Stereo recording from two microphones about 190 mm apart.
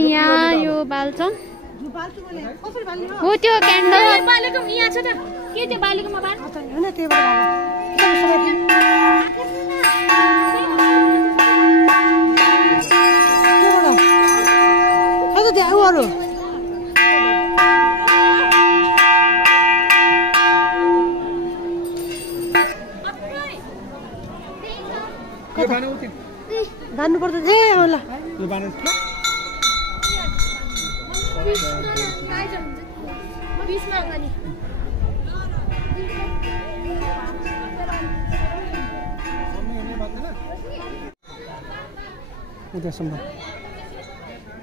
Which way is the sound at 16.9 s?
45° left (ahead or behind).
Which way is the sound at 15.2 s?
30° left (ahead or behind).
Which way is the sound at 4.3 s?
55° right (ahead or behind).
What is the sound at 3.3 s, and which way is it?
Speech, centre (ahead or behind).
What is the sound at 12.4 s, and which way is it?
Church bell, 50° left (ahead or behind).